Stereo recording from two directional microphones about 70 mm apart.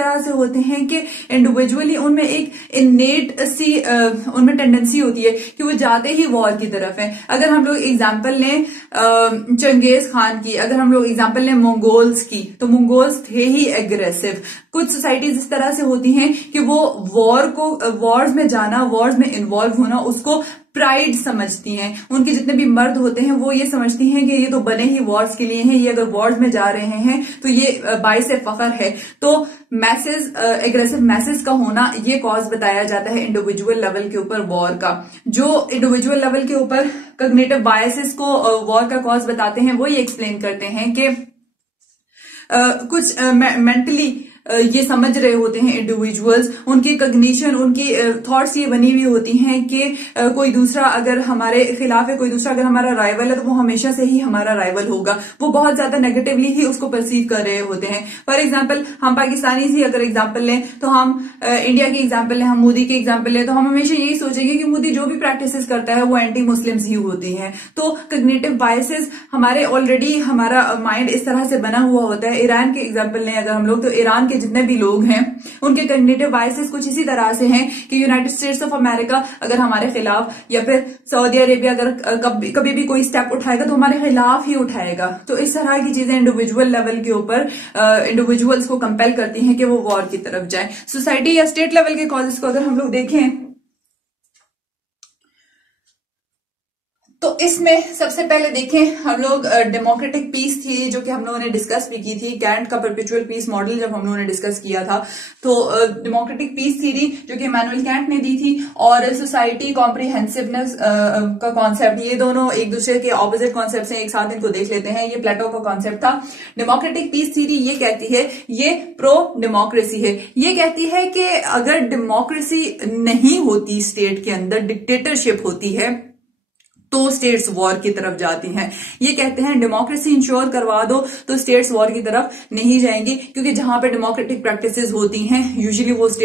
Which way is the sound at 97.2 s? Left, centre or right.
Right.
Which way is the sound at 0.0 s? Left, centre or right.
Left.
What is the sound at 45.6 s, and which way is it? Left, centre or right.
A woman's voice, left.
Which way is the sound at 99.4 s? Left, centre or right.
Right.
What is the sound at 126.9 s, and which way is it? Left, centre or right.
A woman's voice, right.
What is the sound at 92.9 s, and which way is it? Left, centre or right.
A woman's voice, right.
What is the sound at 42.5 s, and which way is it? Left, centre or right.
Speech, left.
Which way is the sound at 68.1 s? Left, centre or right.
Left.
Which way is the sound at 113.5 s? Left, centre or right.
Right.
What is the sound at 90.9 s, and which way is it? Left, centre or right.
A woman's voice, centre.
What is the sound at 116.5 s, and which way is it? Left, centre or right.
A woman's voice, right.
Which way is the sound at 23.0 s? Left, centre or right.
Left.